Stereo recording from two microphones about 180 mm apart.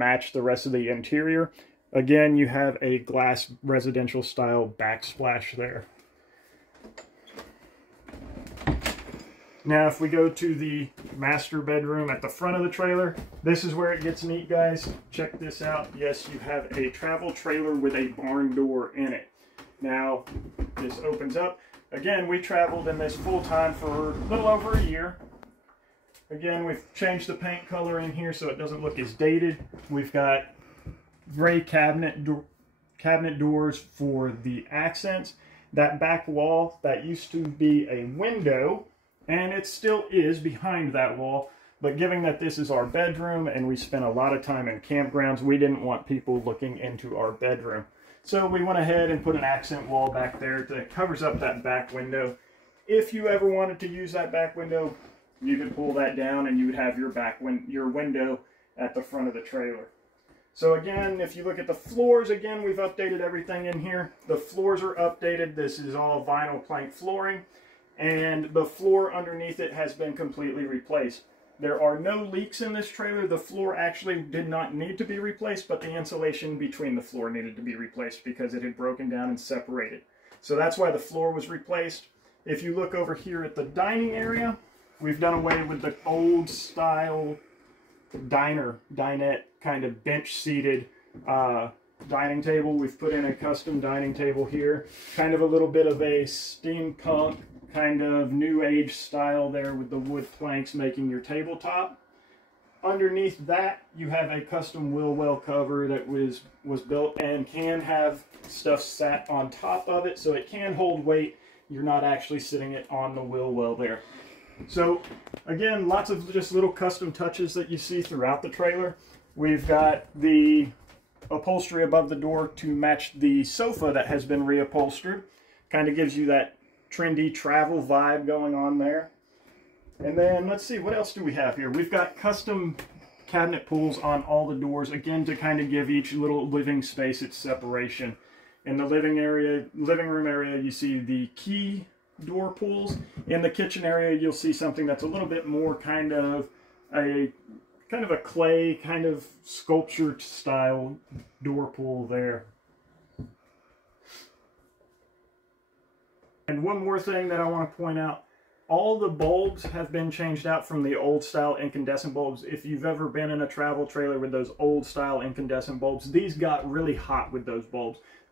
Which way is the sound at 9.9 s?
Centre (ahead or behind).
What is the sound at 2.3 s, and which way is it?
Speech, 15° left (ahead or behind).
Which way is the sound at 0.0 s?
5° right (ahead or behind).